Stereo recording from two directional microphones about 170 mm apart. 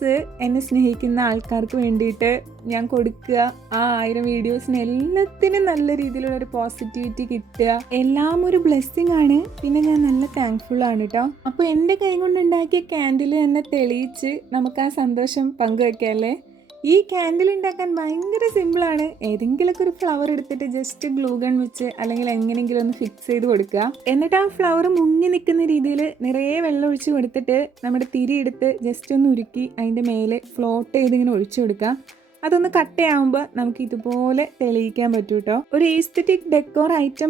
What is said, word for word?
Dress എന്നെ സ്നേഹിക്കുന്ന ആൾക്കാർക്ക് വേണ്ടിയിട്ട് ഞാൻ കൊടുക്കുക, ആ ആയിരം വീഡിയോസിന് എല്ലാത്തിനും നല്ല രീതിയിലുള്ളൊരു പോസിറ്റിവിറ്റി കിട്ടുക, എല്ലാം ഒരു ബ്ലെസ്സിങ് ആണ്. പിന്നെ ഞാൻ നല്ല താങ്ക്ഫുൾ ആണ് കേട്ടോ. അപ്പോൾ എൻ്റെ കൈ കൊണ്ടുണ്ടാക്കിയ ക്യാൻഡിൽ തന്നെ തെളിയിച്ച് നമുക്ക് ആ സന്തോഷം പങ്കുവെക്കാം അല്ലേ. ഈ ക്യാൻഡിൽ ഉണ്ടാക്കാൻ ഭയങ്കര സിമ്പിളാണ്. ഏതെങ്കിലുമൊക്കെ ഒരു ഫ്ലവർ എടുത്തിട്ട് ജസ്റ്റ് ഗ്ലൂ ഗൺ വെച്ച് അല്ലെങ്കിൽ എങ്ങനെയെങ്കിലും ഒന്ന് ഫിക്സ് ചെയ്ത് കൊടുക്കുക. എന്നിട്ട് ആ ഫ്ലവർ മുങ്ങി നിൽക്കുന്ന രീതിയിൽ നിറയെ വെള്ളം ഒഴിച്ച് കൊടുത്തിട്ട് നമ്മുടെ തിരി എടുത്ത് ജസ്റ്റ് ഒന്ന് ഉരുക്കി അതിൻ്റെ മേലെ ഫ്ലോട്ട് ചെയ്തിങ്ങനെ ഒഴിച്ചു കൊടുക്കുക. അതൊന്ന് കട്ടയാവുമ്പോൾ നമുക്ക് ഇതുപോലെ തെളിയിക്കാൻ പറ്റും കേട്ടോ. ഒരു എസ്തെറ്റിക് ഡെക്കോർ ഐറ്റം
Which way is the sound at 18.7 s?
20° right (ahead or behind).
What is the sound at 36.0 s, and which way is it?
Speech, 10° right (ahead or behind).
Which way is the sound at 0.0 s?
15° right (ahead or behind).